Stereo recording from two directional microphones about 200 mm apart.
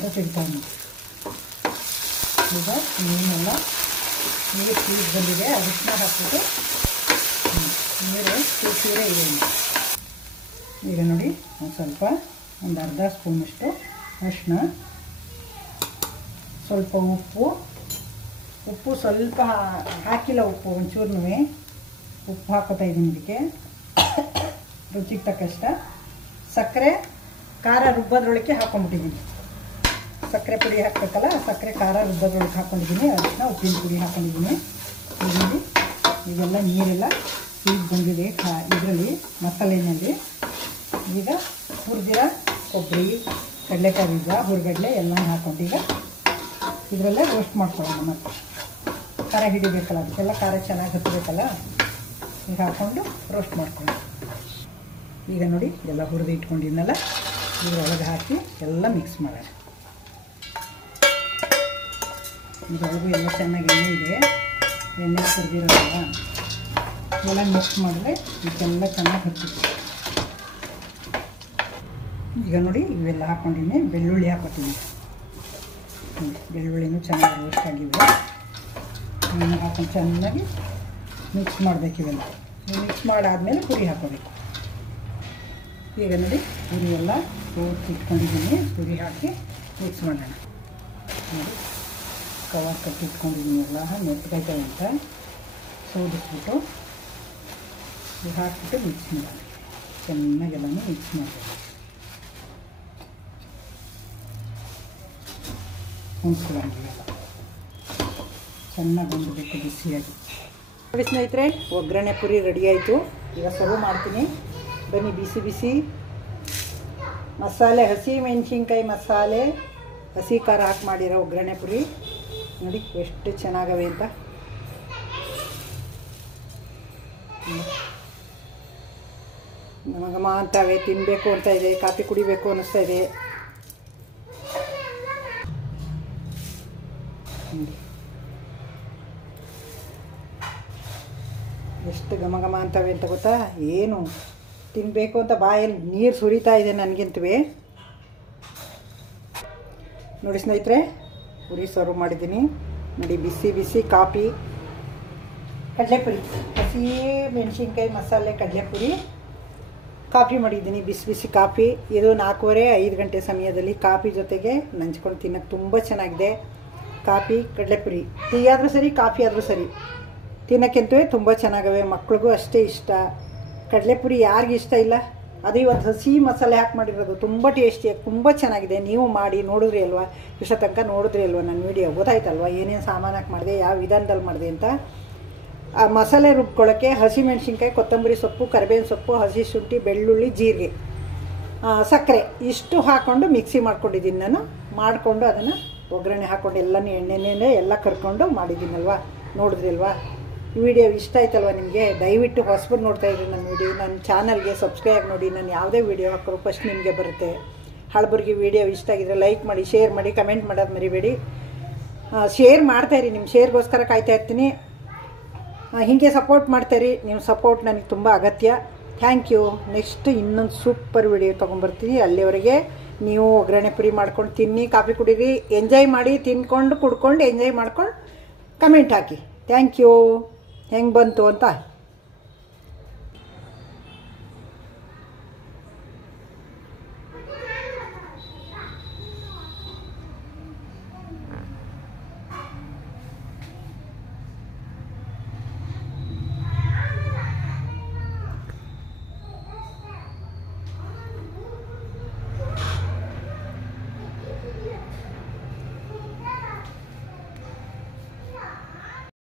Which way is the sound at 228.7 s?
35° right (ahead or behind).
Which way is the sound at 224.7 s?
25° right (ahead or behind).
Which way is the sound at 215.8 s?
40° right (ahead or behind).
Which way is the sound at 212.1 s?
35° right (ahead or behind).